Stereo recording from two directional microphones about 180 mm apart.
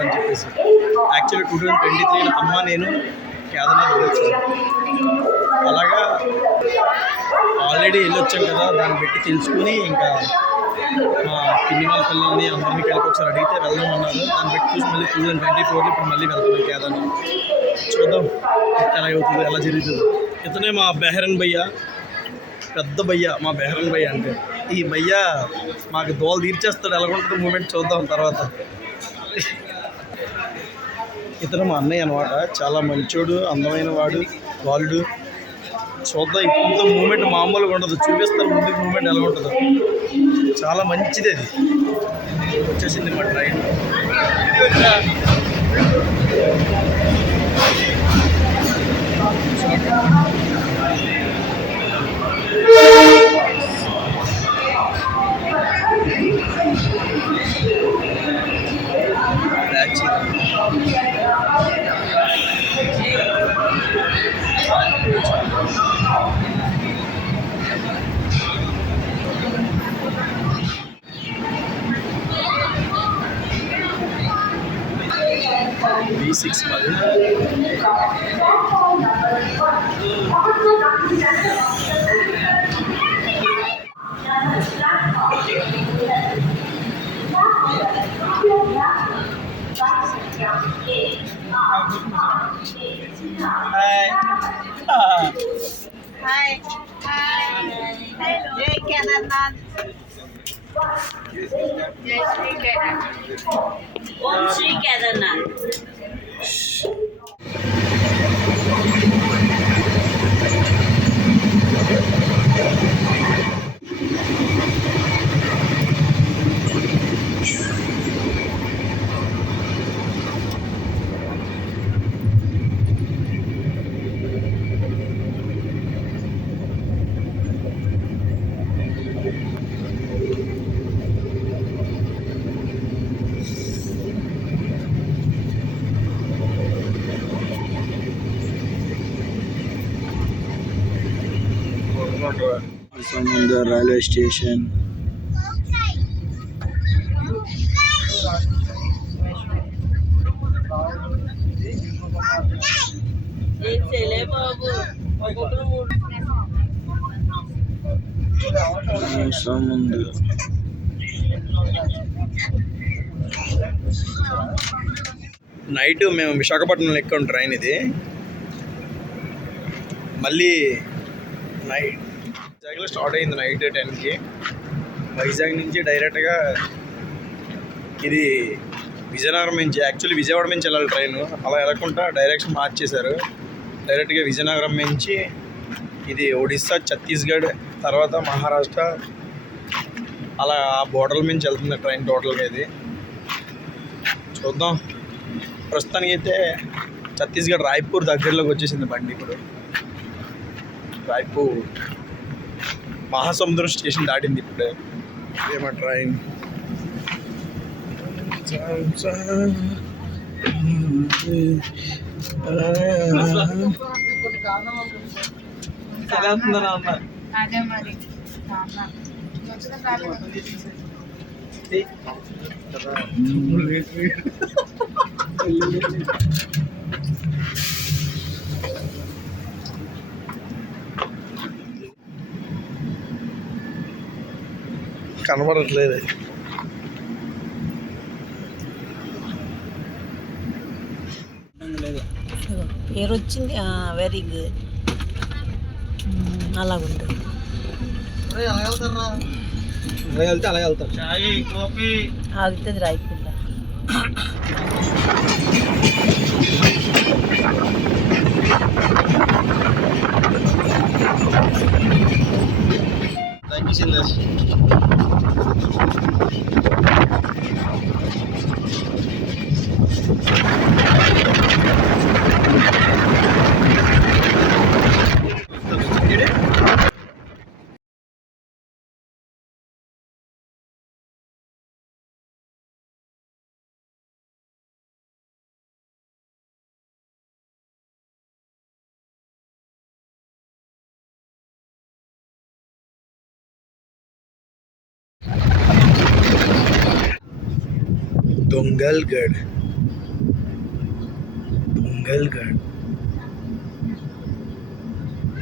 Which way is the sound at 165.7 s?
5° right (ahead or behind).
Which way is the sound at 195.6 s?
5° right (ahead or behind).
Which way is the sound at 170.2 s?
5° right (ahead or behind).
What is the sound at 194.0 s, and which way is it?
Vehicle, centre (ahead or behind).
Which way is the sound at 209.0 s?
5° right (ahead or behind).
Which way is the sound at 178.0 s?
10° right (ahead or behind).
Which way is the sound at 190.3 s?
5° right (ahead or behind).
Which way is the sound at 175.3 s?
10° right (ahead or behind).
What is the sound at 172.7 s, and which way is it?
Speech, centre (ahead or behind).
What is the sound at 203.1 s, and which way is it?
Speech, 5° right (ahead or behind).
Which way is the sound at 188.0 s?
5° right (ahead or behind).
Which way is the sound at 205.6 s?
25° right (ahead or behind).